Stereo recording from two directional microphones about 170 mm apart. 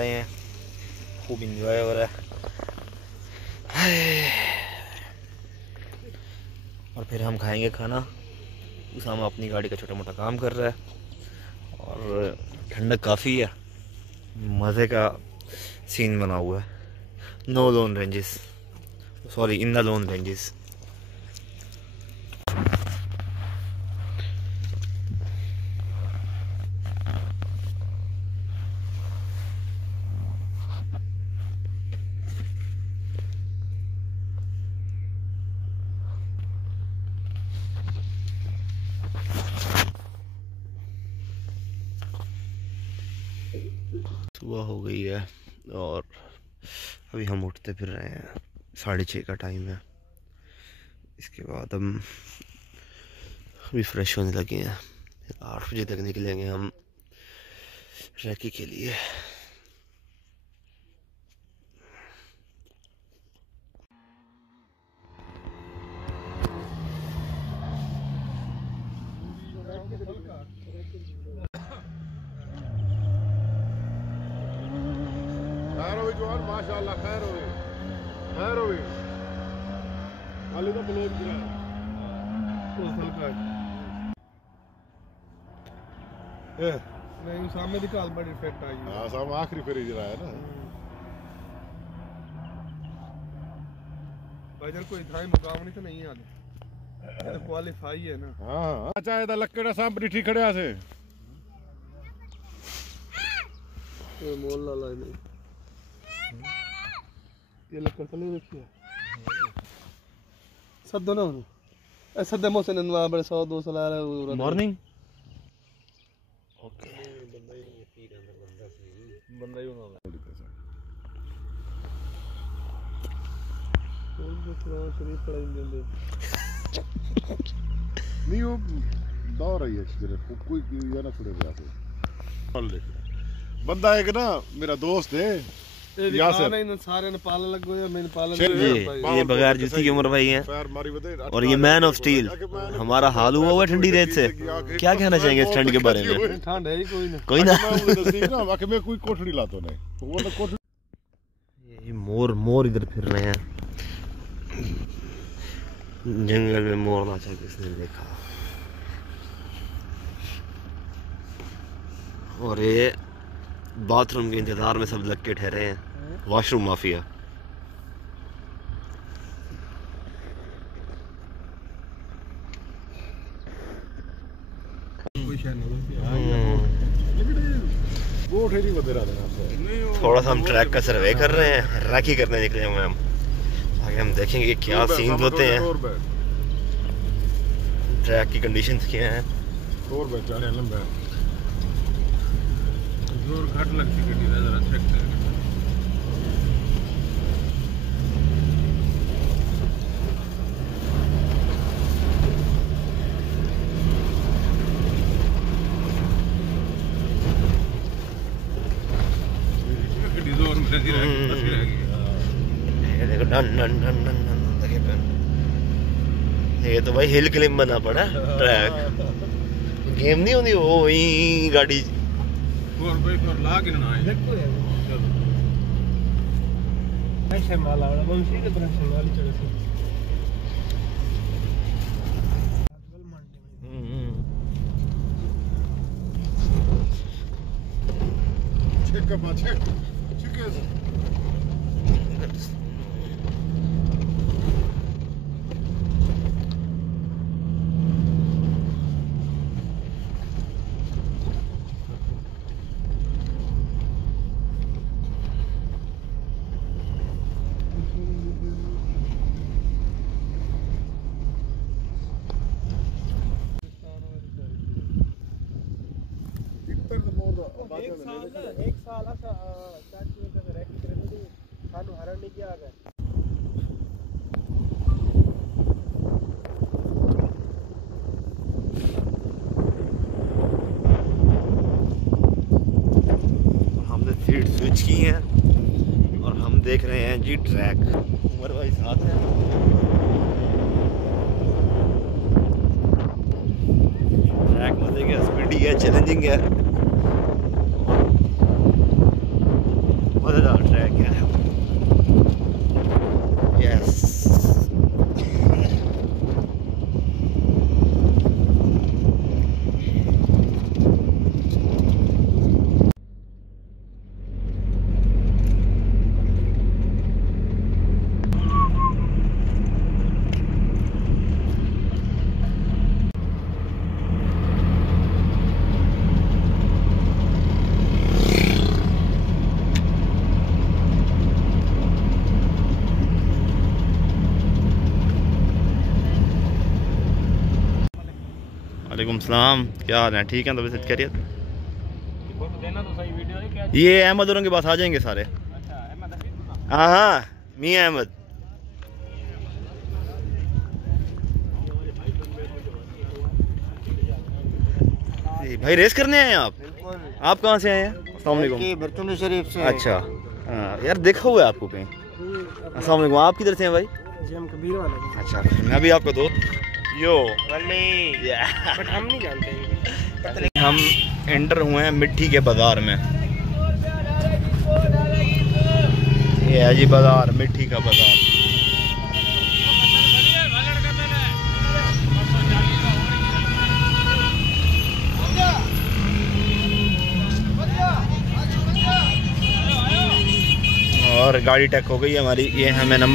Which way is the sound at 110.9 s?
20° left (ahead or behind).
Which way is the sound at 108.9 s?
50° left (ahead or behind).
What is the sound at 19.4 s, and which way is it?
Speech, 5° left (ahead or behind).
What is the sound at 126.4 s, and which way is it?
Music, 35° left (ahead or behind).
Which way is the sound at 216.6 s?
Centre (ahead or behind).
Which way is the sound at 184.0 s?
5° left (ahead or behind).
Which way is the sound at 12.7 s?
5° left (ahead or behind).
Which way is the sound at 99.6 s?
75° right (ahead or behind).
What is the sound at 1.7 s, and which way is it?
Speech, 10° left (ahead or behind).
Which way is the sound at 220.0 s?
25° left (ahead or behind).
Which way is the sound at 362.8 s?
15° left (ahead or behind).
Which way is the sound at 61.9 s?
5° right (ahead or behind).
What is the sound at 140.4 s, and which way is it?
Speech, 25° right (ahead or behind).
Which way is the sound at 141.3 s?
10° left (ahead or behind).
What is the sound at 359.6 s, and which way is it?
Speech, 10° left (ahead or behind).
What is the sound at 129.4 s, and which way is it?
Speech, 20° left (ahead or behind).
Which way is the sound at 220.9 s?
10° left (ahead or behind).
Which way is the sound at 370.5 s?
10° right (ahead or behind).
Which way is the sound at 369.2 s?
15° right (ahead or behind).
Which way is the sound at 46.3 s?
5° right (ahead or behind).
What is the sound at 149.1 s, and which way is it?
Speech, 55° right (ahead or behind).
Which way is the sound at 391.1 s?
Centre (ahead or behind).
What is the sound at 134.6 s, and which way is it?
Speech, 55° right (ahead or behind).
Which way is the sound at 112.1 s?
5° left (ahead or behind).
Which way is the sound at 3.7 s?
5° right (ahead or behind).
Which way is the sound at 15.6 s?
5° right (ahead or behind).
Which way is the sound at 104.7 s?
15° left (ahead or behind).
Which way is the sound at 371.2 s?
5° right (ahead or behind).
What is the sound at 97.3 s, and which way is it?
Speech, 25° left (ahead or behind).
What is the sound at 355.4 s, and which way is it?
Speech, centre (ahead or behind).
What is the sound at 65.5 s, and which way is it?
Vehicle, centre (ahead or behind).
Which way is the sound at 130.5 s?
45° left (ahead or behind).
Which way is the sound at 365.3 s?
5° left (ahead or behind).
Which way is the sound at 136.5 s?
45° left (ahead or behind).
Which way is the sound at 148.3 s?
70° right (ahead or behind).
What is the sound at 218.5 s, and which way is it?
Music, 5° left (ahead or behind).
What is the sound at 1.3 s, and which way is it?
Speech, 20° left (ahead or behind).